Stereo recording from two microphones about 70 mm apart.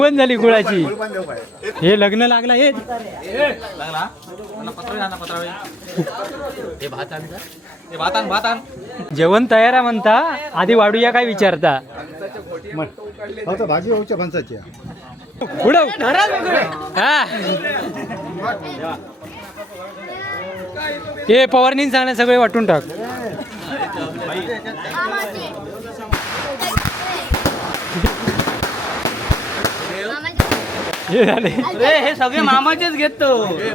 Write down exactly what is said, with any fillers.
पण झाली गुळाची. हे लग्न लागला हे लागला जेवण तयार आहे म्हणता. आधी वाढूया काय विचारता भाजी होऊच्या फणसाची उडव हा हे पवारनी सांगणे सगळे वाटून टाक. हे झाले हे सगळे मामाचेच घेतो.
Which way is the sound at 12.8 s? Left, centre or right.
Left.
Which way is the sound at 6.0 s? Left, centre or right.
Left.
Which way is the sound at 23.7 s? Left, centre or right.
Centre.